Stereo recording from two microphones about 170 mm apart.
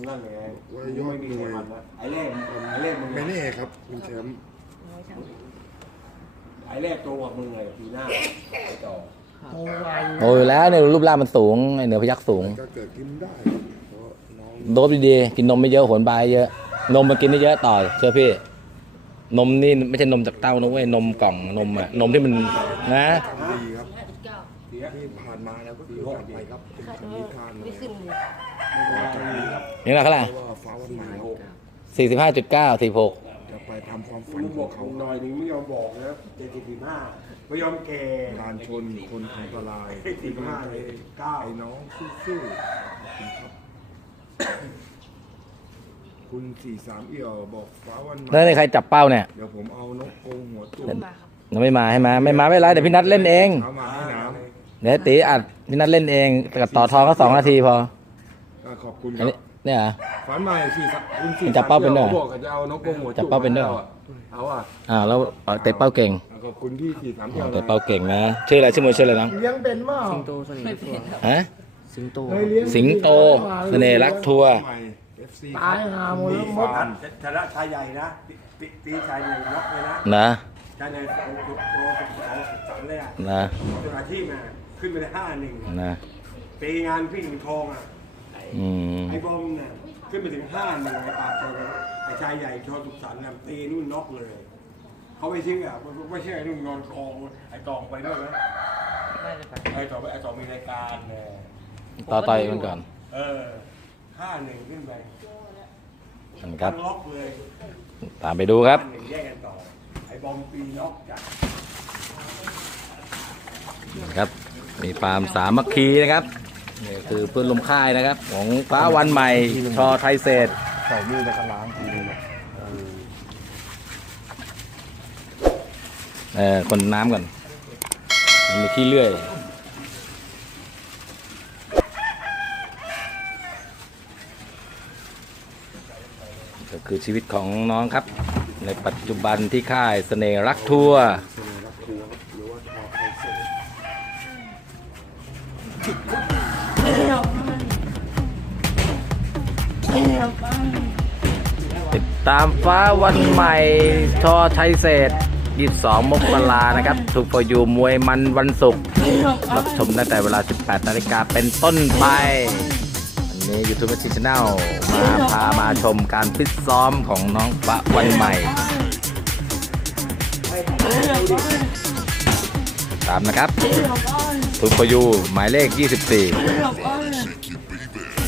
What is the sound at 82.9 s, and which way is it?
A man's voice, 10° right (ahead or behind).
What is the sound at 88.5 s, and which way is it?
A man's voice, 10° right (ahead or behind).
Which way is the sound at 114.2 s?
Centre (ahead or behind).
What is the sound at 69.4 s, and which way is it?
Speech, 20° right (ahead or behind).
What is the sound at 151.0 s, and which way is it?
Music, centre (ahead or behind).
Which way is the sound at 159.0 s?
Centre (ahead or behind).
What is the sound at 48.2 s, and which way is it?
Speech, 15° right (ahead or behind).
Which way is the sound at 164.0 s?
20° left (ahead or behind).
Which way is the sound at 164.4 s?
Centre (ahead or behind).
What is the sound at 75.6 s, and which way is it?
Speech, 25° right (ahead or behind).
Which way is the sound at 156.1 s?
10° right (ahead or behind).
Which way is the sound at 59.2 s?
30° right (ahead or behind).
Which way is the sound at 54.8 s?
15° right (ahead or behind).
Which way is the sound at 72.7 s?
70° right (ahead or behind).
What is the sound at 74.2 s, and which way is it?
Speech, 45° right (ahead or behind).